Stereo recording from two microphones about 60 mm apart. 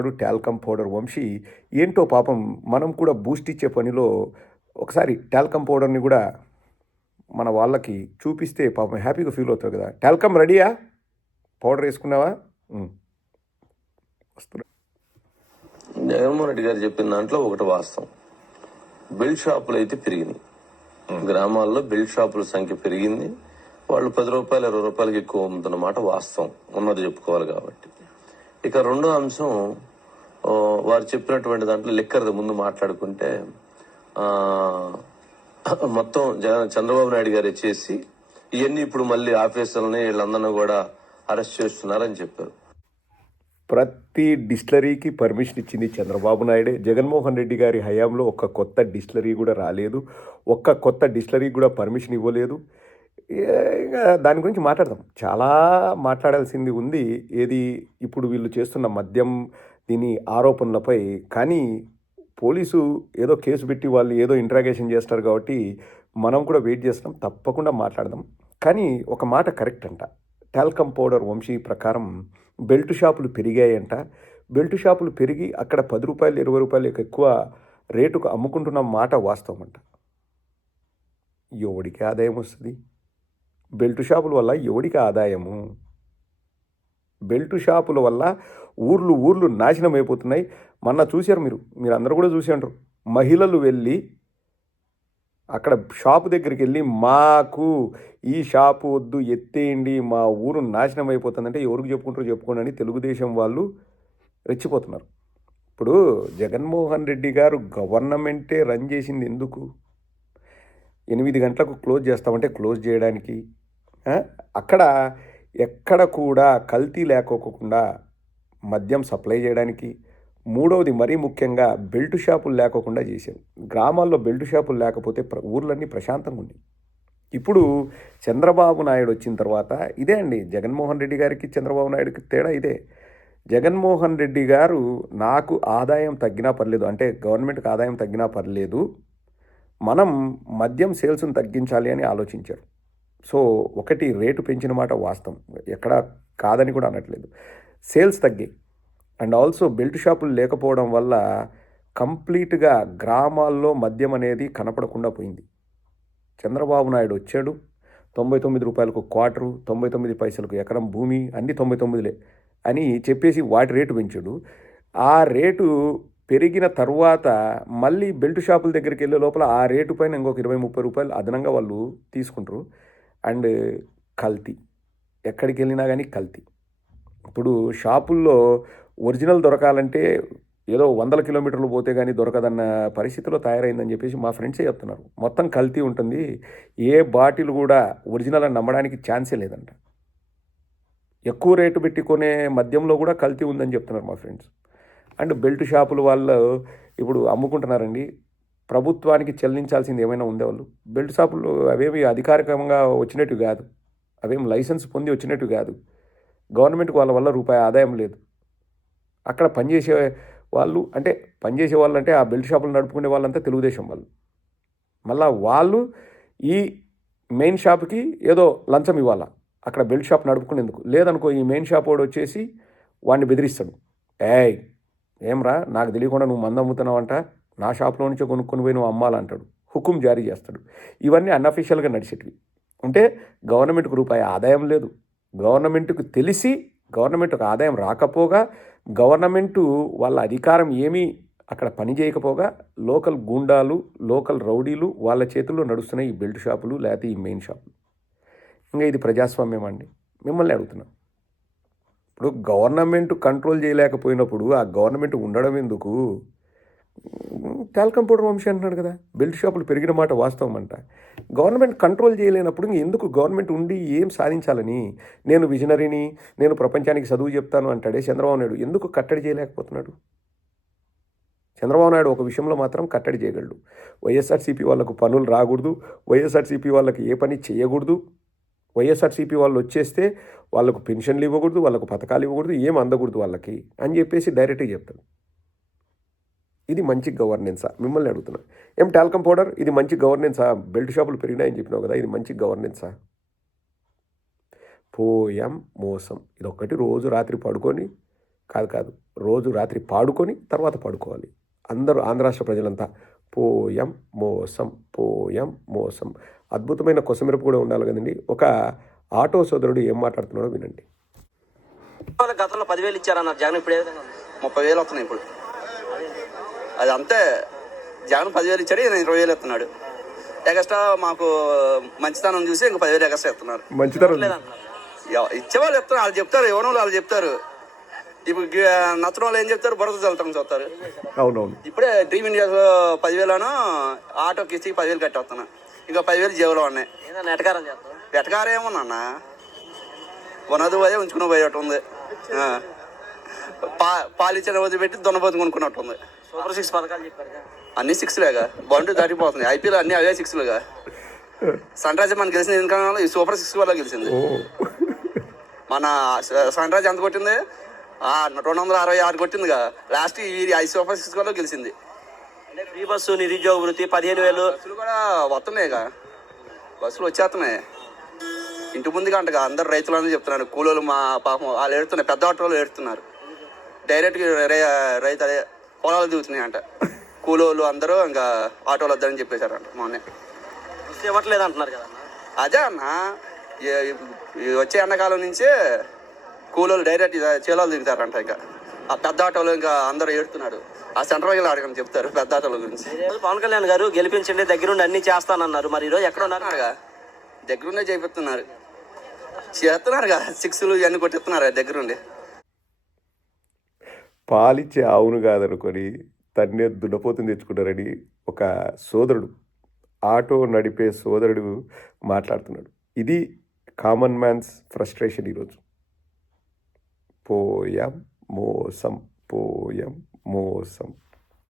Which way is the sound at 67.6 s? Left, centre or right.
Left.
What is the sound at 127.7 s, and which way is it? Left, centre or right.
Speech, left.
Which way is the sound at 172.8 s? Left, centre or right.
Left.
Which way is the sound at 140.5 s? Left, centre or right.
Left.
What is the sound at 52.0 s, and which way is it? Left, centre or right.
Speech, left.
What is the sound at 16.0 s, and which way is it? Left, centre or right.
A man's voice, centre.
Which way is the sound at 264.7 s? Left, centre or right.
Left.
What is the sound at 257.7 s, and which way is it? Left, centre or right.
Speech, left.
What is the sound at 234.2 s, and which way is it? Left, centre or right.
Speech, left.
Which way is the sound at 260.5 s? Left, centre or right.
Centre.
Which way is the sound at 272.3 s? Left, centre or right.
Left.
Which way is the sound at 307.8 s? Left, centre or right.
Left.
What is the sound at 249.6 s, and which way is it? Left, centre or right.
Speech, left.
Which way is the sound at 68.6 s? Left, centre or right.
Left.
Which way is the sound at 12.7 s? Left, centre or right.
Centre.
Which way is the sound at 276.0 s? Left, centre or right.
Left.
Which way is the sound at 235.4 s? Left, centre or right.
Centre.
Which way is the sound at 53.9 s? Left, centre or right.
Left.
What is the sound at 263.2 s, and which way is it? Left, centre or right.
Speech, left.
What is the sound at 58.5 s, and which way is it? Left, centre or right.
Speech, left.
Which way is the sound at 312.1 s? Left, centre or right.
Centre.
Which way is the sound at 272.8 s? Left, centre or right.
Left.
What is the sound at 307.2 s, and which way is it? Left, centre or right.
Speech, left.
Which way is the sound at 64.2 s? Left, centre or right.
Left.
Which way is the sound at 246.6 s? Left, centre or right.
Left.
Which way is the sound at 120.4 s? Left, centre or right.
Left.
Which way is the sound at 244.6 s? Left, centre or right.
Left.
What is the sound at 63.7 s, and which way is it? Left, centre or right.
Speech, left.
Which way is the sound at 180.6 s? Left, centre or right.
Centre.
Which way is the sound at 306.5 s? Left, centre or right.
Left.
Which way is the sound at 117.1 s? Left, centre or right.
Left.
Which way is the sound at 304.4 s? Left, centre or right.
Left.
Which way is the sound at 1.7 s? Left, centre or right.
Left.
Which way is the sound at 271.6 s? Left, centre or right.
Left.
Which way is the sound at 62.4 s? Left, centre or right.
Left.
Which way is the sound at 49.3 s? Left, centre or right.
Centre.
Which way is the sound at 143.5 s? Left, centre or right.
Left.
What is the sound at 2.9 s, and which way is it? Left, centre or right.
Speech, left.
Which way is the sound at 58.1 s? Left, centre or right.
Centre.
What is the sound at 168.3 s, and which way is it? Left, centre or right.
A man's voice, left.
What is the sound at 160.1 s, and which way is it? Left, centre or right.
Speech, left.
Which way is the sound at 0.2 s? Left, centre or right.
Left.